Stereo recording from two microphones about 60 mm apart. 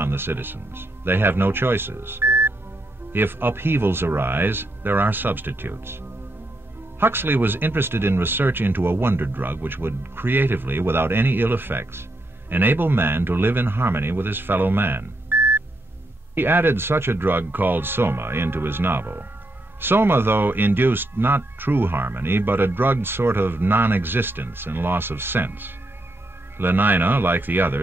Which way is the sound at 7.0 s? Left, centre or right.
Right.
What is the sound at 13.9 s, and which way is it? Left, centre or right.
Speech, right.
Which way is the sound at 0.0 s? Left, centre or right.
Right.